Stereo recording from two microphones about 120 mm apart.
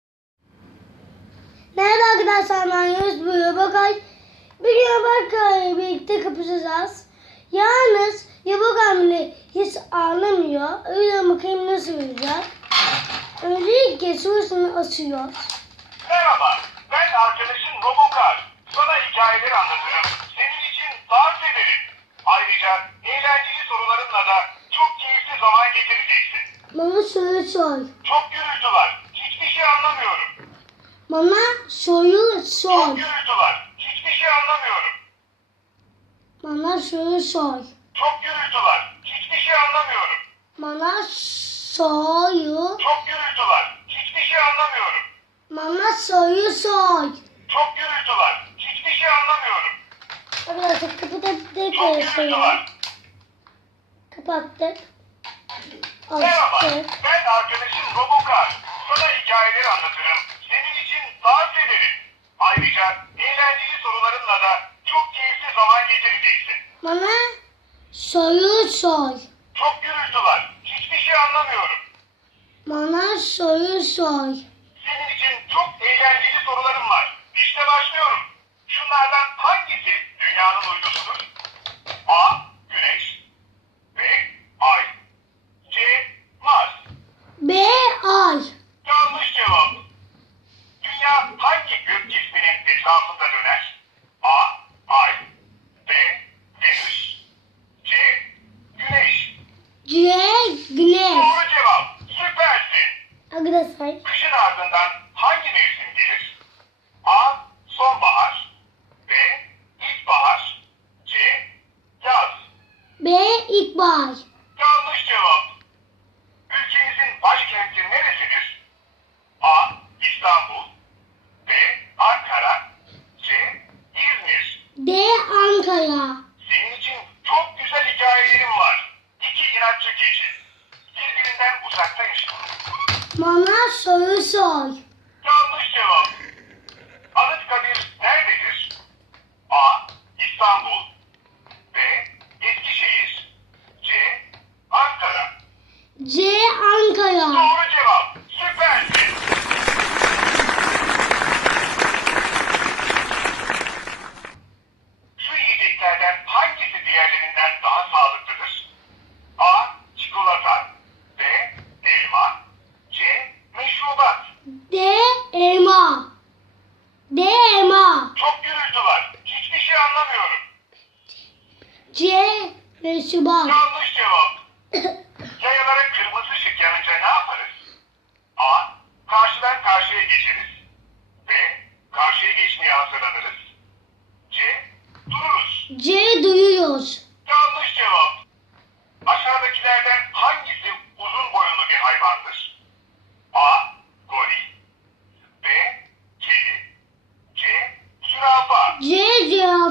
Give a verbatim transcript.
Merhaba arkadaşlar, ben Yunus. Buyur bakay. Bir bakay birlikte kapışacağız. Yalnız Yabak bile hiç ağlamıyor. Öyle bakayım nasıl olacak. Öncelikle sorusunu açıyoruz. Merhaba, ben arkadaşın Robokar. Sana hikayeleri anlatırım. Senin için dans ederim. Ayrıca eğlenceli sorularınla da çok keyifli zaman geçireceksin. Bana soru sor. Çok gürültü var. Hiçbir şey anlamıyorum. Bana soru sor. Çok gürültü var. Hiçbir şey anlamıyorum. Bana soru sor. Çok gürültü var. Hiçbir şey anlamıyorum. Bana soru. Çok gürültü var. Hiçbir şey anlamıyorum. Bana soru sor. Çok gürültü var. Hiçbir şey anlamıyorum. Arkadaşlar kapatıp tekrar kapattık. Merhaba, ben arkadaşın Robokar. Sana hikayeleri anlatırım. Senin için dans ederim. Ayrıca eğlenceli sorularınla da çok keyifli zaman geçireceksin. Bana soru sor. Çok gürültü var. Hiçbir şey anlamıyorum. Bana soru sor. Senin için çok eğlenceli sorularım var. İşte başlıyorum. Şunlardan hangisi dünyanın uydusudur? A. Güneş. B. Ay. C. Mars. B. Ay. Yanlış cevap. Dünya hangi gök cisminin etrafında döner? A. Ay. B. Venüs. C. Güneş. C. Güneş. Doğru cevap. Süpersin. Arkadaşlar. Kışın ardından hangi mevsim gelir? A. Sonbahar. B. İlkbahar. C. Yaz. B. İlkbahar. Yanlış cevap. Ülkemizin başkenti neresidir? A. İstanbul. B. Ankara. C. İzmir. D. Ankara. Senin için çok güzel hikayelerim var. İki inatçı keçi. Birbirinden uzakta yaşıyor. Bana soru sor. Yanlış cevap. Anıtkabir nerededir? A. İstanbul. B. Eskişehir. C. Ankara. C. Ankara. Doğru cevap. Süpersin. Şu yiyeceklerden hangisi diğerlerinden daha sağlıklıdır? A. Çikolata. B. Elma. C. Meşrubat. D. Elma. D. Elma. Çok gürültü var. Hiçbir şey anlamıyorum. C. Meşrubat. Yanlış cevap. Yayalara kırmızı ışık yanınca ne yaparız? A. Karşıdan karşıya geçeriz. B. Karşıya geçmeye hazırlanırız. C. Dururuz. C. Duyuyoruz. Yanlış cevap. Aşağıdakilerden hangisi uzun boyunlu bir hayvandır? A. Goril. B. Kedi. C. Zürafa. C. Zürafa.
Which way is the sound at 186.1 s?
40° left (ahead or behind).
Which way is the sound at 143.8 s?
30° left (ahead or behind).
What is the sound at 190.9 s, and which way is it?
Radio, 40° left (ahead or behind).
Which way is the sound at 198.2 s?
35° left (ahead or behind).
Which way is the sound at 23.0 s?
35° left (ahead or behind).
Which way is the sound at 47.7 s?
35° left (ahead or behind).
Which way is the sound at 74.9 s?
35° left (ahead or behind).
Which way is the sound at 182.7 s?
30° left (ahead or behind).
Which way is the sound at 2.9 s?
5° left (ahead or behind).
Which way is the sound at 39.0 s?
40° left (ahead or behind).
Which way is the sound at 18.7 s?
25° left (ahead or behind).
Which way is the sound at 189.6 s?
55° left (ahead or behind).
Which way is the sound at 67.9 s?
40° left (ahead or behind).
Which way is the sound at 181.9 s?
40° left (ahead or behind).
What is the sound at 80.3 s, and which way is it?
Speech, 25° left (ahead or behind).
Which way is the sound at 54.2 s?
20° left (ahead or behind).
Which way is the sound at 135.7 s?
25° left (ahead or behind).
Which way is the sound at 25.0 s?
35° left (ahead or behind).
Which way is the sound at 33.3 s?
25° left (ahead or behind).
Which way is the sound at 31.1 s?
20° left (ahead or behind).